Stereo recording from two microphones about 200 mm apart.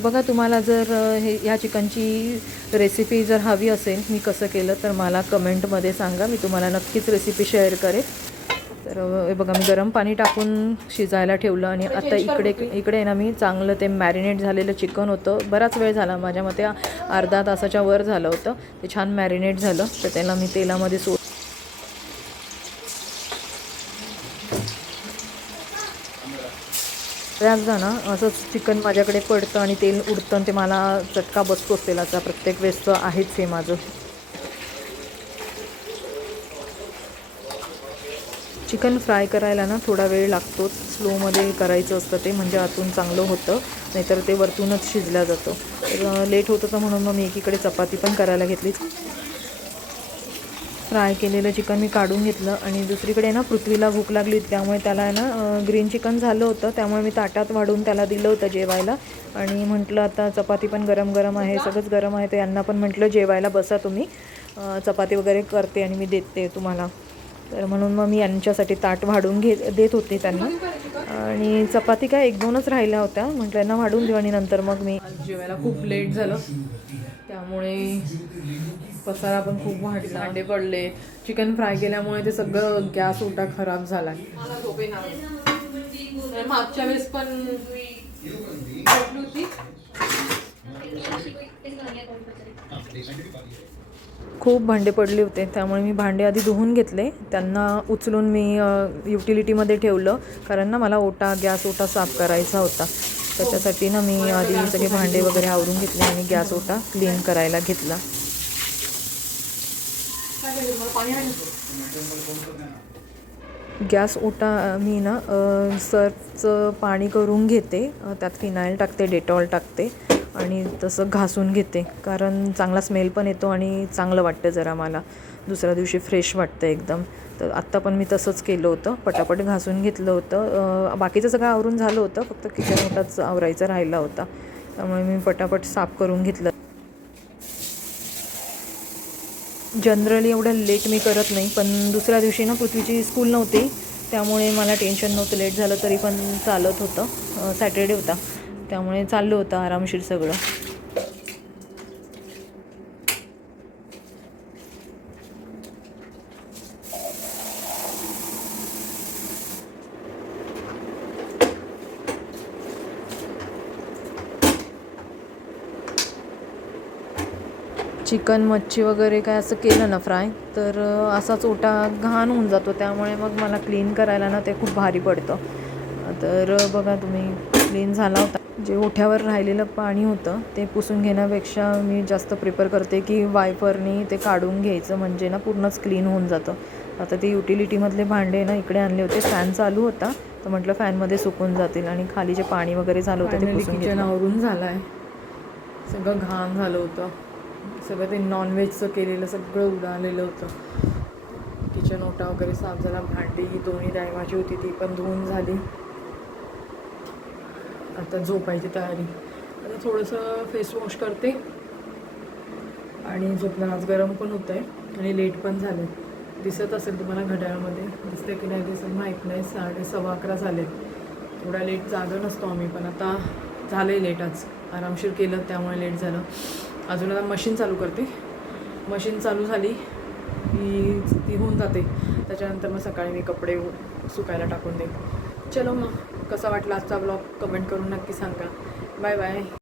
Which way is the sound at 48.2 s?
5° left (ahead or behind).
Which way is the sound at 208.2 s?
15° left (ahead or behind).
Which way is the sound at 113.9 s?
5° right (ahead or behind).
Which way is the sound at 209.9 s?
Centre (ahead or behind).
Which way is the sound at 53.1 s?
5° left (ahead or behind).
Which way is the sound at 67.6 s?
Centre (ahead or behind).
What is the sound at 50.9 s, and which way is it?
Speech, 5° left (ahead or behind).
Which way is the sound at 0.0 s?
Centre (ahead or behind).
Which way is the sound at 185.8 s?
10° left (ahead or behind).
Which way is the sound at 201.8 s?
20° left (ahead or behind).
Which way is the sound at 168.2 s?
5° right (ahead or behind).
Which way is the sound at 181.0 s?
5° left (ahead or behind).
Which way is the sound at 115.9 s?
Centre (ahead or behind).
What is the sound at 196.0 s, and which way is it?
A woman's voice, 10° left (ahead or behind).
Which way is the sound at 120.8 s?
5° right (ahead or behind).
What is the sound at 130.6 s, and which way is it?
A woman's voice, 10° left (ahead or behind).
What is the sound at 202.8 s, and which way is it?
A woman's voice, 15° left (ahead or behind).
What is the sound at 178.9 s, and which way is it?
Speech, 10° left (ahead or behind).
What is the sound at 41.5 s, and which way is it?
Speech, 5° left (ahead or behind).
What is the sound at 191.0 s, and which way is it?
A woman's voice, 10° right (ahead or behind).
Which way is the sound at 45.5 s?
25° left (ahead or behind).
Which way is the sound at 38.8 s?
5° left (ahead or behind).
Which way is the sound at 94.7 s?
5° right (ahead or behind).